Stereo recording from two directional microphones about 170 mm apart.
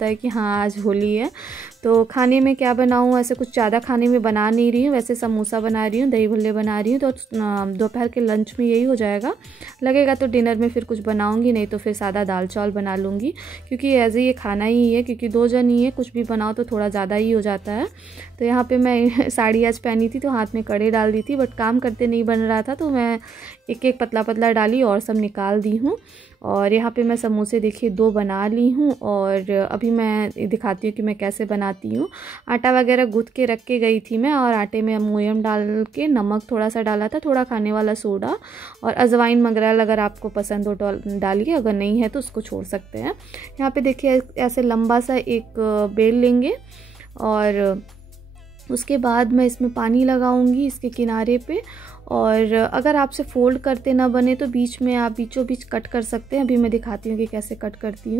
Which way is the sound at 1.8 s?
15° right (ahead or behind).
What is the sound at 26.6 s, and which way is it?
Speech, 10° right (ahead or behind).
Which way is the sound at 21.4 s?
20° right (ahead or behind).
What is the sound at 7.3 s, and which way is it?
A woman's voice, 20° right (ahead or behind).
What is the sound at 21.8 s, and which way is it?
Speech, 5° right (ahead or behind).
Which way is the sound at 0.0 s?
5° right (ahead or behind).